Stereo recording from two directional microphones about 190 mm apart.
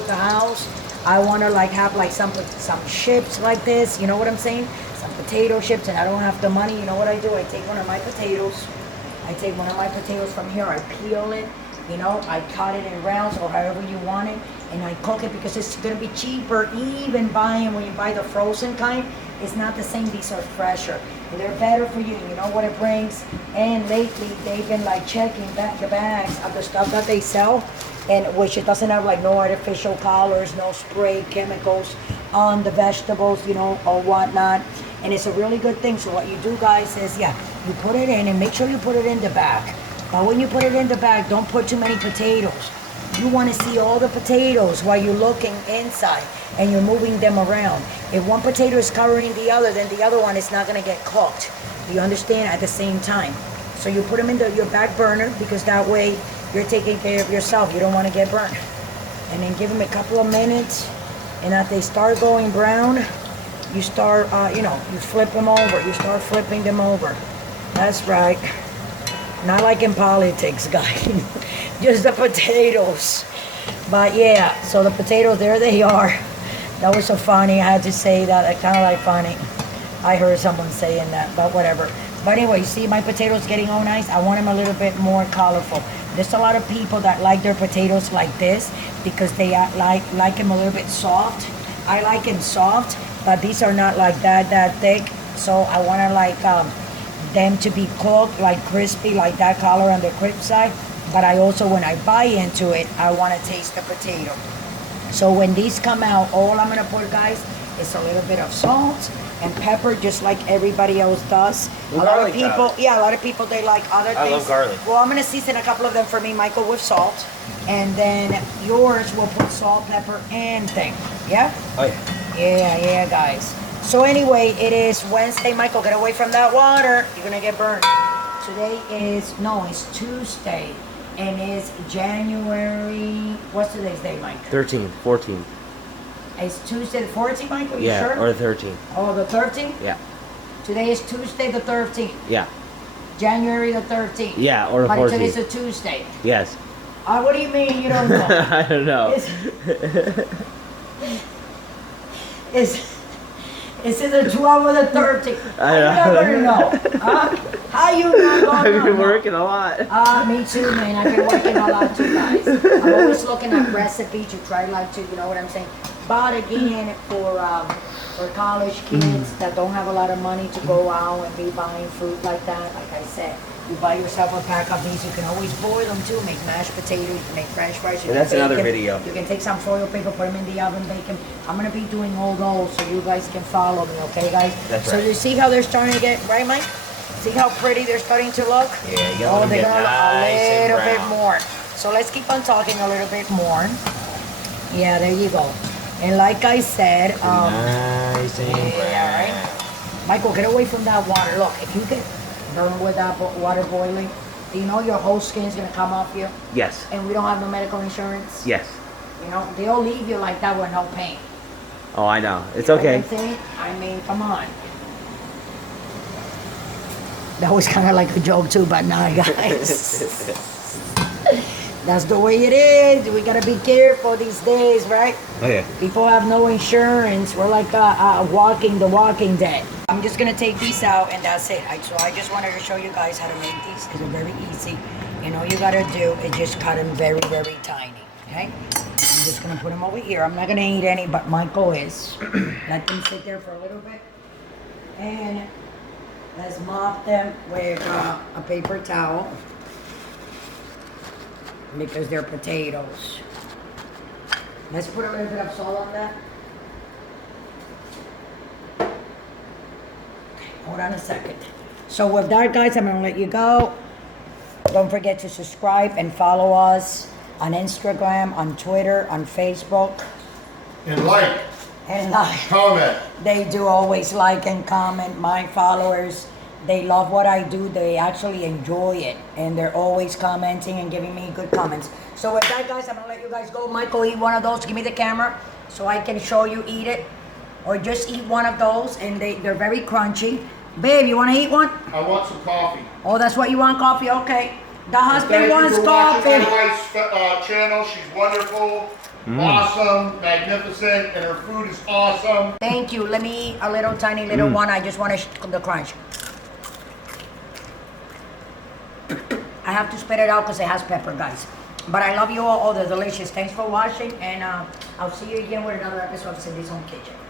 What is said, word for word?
the house. I want to like have like some some chips like this, you know what I'm saying? Some potato chips, and I don't have the money. You know what I do? I take one of my potatoes. I take one of my potatoes from here. I peel it. You know, I cut it in rounds or however you want it, and I cook it because it's going to be cheaper. Even buying when you buy the frozen kind, it's not the same. These are fresher, and they're better for you. You know what it brings. And lately they've been like checking back the bags of the stuff that they sell, and which it doesn't have like no artificial colors, no spray chemicals on the vegetables, you know, or whatnot. And it's a really good thing. So what you do, guys, is yeah, you put it in, and make sure you put it in the bag. But when you put it in the bag, don't put too many potatoes. You want to see all the potatoes while you're looking inside and you're moving them around. If one potato is covering the other, then the other one is not going to get cooked. Do you understand? At the same time. So you put them in the, your back burner, because that way you're taking care of yourself. You don't want to get burnt. And then give them a couple of minutes. And as they start going brown, you start, uh, you know, you flip them over. You start flipping them over. That's right. Not like in politics, guys. Just the potatoes. But yeah, so the potatoes, there they are. That was so funny. I had to say that. I kind of like funny. I heard someone saying that, but whatever. But anyway, you see my potatoes getting all nice. I want them a little bit more colorful. There's a lot of people that like their potatoes like this because they like like them a little bit soft. I like them soft, but these are not like that, that thick. So I want to like... Um, them to be cooked like crispy, like that color on the crisp side. But I also, when I bite into it, I want to taste the potato. So when these come out, all I'm gonna put, guys, is a little bit of salt and pepper, just like everybody else does. A lot of people, that. yeah, a lot of people, they like other I things. I love garlic. Well, I'm gonna season a couple of them for me, Michael, with salt, and then yours will put salt, pepper, and thing. Yeah. Oh yeah. Yeah, yeah, guys. So anyway, it is Wednesday. Michael, get away from that water. You're going to get burned. Today is, no, it's Tuesday. And it's January, what's today's day, Mike? thirteenth, fourteenth. It's Tuesday the fourteenth, Michael? You yeah, sure? Or the thirteenth. Oh, the thirteenth? Yeah. Today is Tuesday the thirteenth. Yeah. January the thirteenth. Yeah, or the but fourteenth. But today's a Tuesday. Yes. Uh, what do you mean you don't know? I don't know. It's... it's It's either twelve or the thirteenth. I How you not gonna know? Huh? How you not gonna know? I've been working a lot. Ah, uh, me too, man. I've been working a lot too, guys. I'm always looking at recipes to try like to, you know what I'm saying? But again, for um, for college kids mm. that don't have a lot of money to go out and be buying food like that, like I said, you buy yourself a pack of these, you can always boil them too, make mashed potatoes, you can make french fries. And that's another video. You can take some foil paper, put them in the oven, bake them. I'm going to be doing all those so you guys can follow me, okay guys? That's right. So you see how they're starting to get, right Mike? See how pretty they're starting to look? Yeah, you got oh, they're going to nice look a little bit more. So let's keep on talking a little bit more. Yeah, there you go. And like I said, um, nice and yeah, right? Michael, get away from that water. Look, if you get burned with that water boiling, do you know your whole skin's gonna come off you? Yes. And we don't have no medical insurance? Yes. You know, they'll leave you like that with no pain. Oh, I know. It's you know okay. What I'm saying? I mean, come on. That was kind of like a joke too, but nah, guys. That's the way it is. We gotta be careful these days, right? Oh yeah. People have no insurance. We're like uh, uh, walking the Walking Dead. I'm just gonna take these out and that's it. I, so I just wanted to show you guys how to make these. It's very easy. And all you gotta do is just cut them very, very tiny. Okay? I'm just gonna put them over here. I'm not gonna eat any, but Michael is. Let them sit there for a little bit. And let's mop them with uh, a paper towel. Because they're potatoes. Let's put a little bit of salt on that. Hold on a second. So with that, guys, I'm gonna let you go. Don't forget to subscribe and follow us on Instagram, on Twitter, on Facebook. And like. And like. Comment. They do always like and comment. My followers, they love what I do. They actually enjoy it. And they're always commenting and giving me good comments. So with that, guys, I'm going to let you guys go. Michael, eat one of those. Give me the camera so I can show you eat it. Or just eat one of those. And they, they're very crunchy. Babe, you want to eat one? I want some coffee. Oh, that's what you want, coffee? Okay. The husband wants coffee. Thank you for watching my wife's uh, channel. She's wonderful. Mm. Awesome, magnificent, and her food is awesome. Thank you. Let me eat a little tiny little mm. one. I just want to the crunch. I have to spit it out because it has pepper, guys. But I love you all. Oh, they're delicious. Thanks for watching, and uh, I'll see you again with another episode of Cindy's Home Kitchen.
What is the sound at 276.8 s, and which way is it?
A man's voice, 30° left (ahead or behind).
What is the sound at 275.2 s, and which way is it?
Speech, 25° left (ahead or behind).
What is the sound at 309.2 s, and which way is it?
A woman's voice, centre (ahead or behind).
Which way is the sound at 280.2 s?
30° left (ahead or behind).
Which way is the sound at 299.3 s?
5° right (ahead or behind).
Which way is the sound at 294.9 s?
20° left (ahead or behind).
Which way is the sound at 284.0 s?
5° left (ahead or behind).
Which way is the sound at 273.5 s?
10° left (ahead or behind).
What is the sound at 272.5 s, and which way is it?
A man's voice, 45° right (ahead or behind).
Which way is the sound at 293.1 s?
20° left (ahead or behind).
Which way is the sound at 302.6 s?
5° right (ahead or behind).